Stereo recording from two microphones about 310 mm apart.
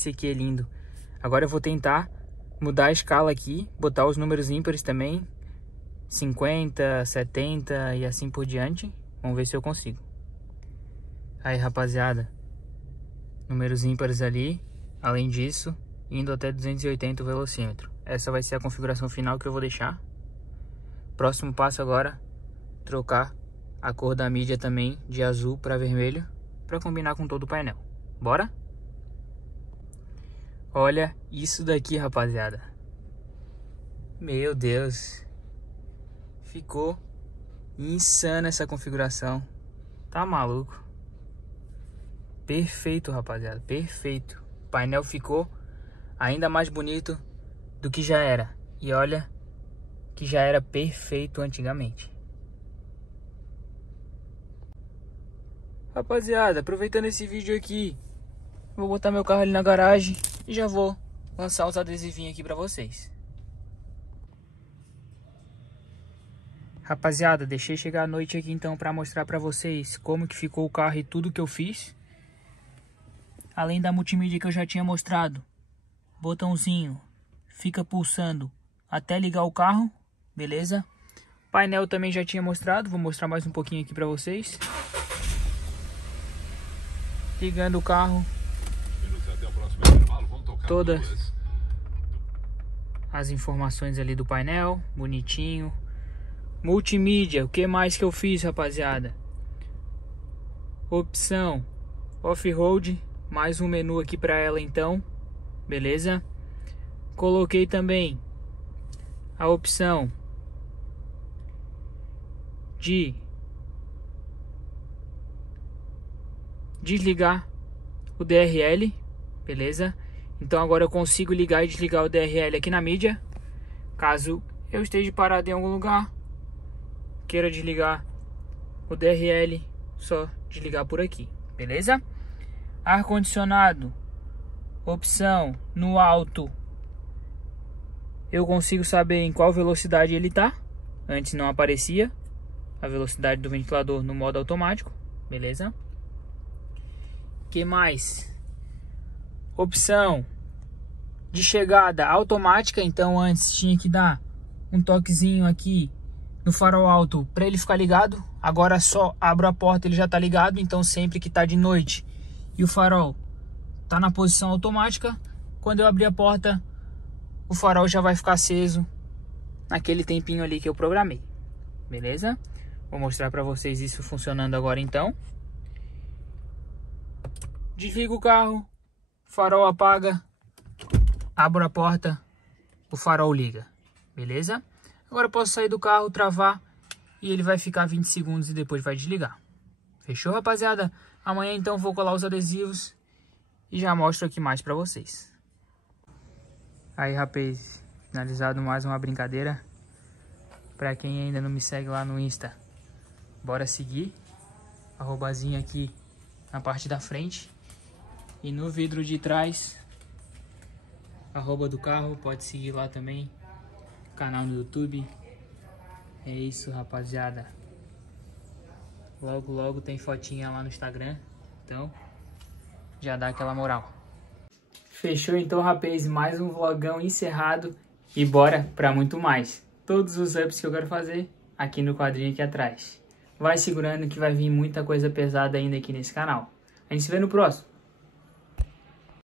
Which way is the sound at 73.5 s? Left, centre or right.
Centre.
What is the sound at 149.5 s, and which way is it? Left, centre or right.
Speech, centre.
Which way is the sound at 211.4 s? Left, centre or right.
Centre.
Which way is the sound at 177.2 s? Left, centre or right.
Centre.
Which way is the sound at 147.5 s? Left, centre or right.
Centre.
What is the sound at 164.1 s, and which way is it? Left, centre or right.
Speech, centre.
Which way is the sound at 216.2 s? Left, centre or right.
Centre.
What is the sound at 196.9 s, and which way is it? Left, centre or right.
Speech, centre.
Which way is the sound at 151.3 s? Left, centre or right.
Centre.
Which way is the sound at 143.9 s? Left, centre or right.
Centre.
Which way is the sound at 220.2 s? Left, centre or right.
Centre.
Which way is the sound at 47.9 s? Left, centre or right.
Centre.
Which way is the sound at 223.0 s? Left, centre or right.
Centre.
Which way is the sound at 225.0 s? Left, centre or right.
Centre.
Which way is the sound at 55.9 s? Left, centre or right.
Centre.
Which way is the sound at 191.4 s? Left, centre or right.
Centre.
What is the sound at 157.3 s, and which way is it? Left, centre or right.
Speech, centre.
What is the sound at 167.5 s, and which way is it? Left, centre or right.
Speech, centre.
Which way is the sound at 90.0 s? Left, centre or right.
Centre.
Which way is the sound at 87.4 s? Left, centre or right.
Centre.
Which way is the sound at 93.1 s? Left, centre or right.
Centre.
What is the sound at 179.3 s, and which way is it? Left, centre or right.
Speech, centre.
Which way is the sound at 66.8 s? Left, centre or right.
Centre.